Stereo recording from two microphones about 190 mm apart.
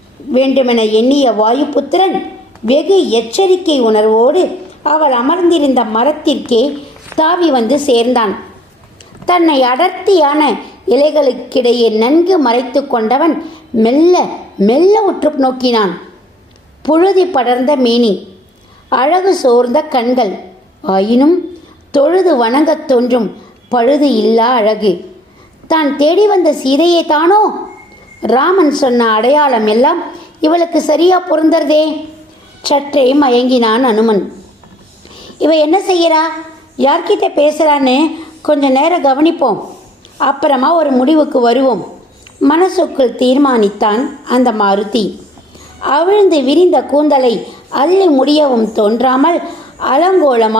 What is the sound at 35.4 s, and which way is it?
A woman's voice, 25° left (ahead or behind).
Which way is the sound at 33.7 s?
25° left (ahead or behind).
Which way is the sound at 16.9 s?
25° left (ahead or behind).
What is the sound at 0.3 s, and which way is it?
A woman's voice, 30° left (ahead or behind).